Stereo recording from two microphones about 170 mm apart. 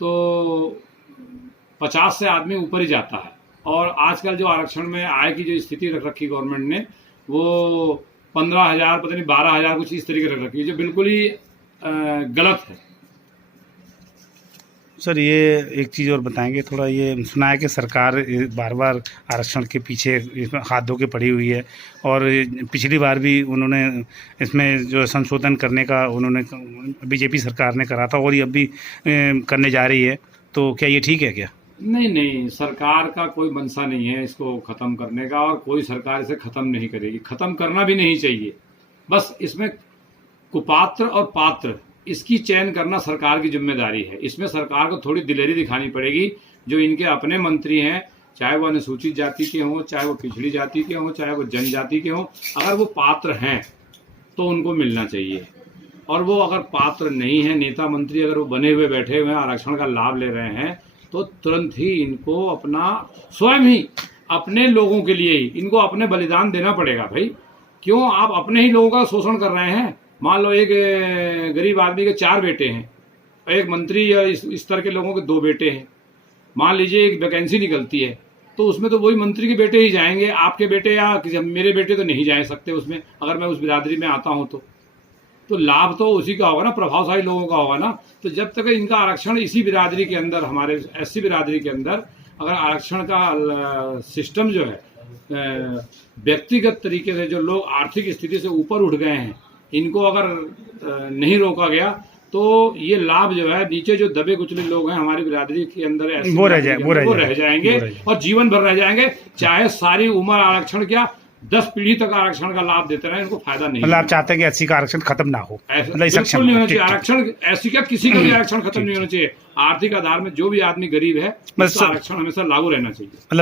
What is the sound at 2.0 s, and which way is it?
Speech, 35° left (ahead or behind).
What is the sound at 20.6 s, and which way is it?
Speech, centre (ahead or behind).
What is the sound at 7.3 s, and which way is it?
Speech, 35° left (ahead or behind).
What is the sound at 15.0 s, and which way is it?
Speech, 10° right (ahead or behind).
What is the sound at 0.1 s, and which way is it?
Mantra, 35° left (ahead or behind).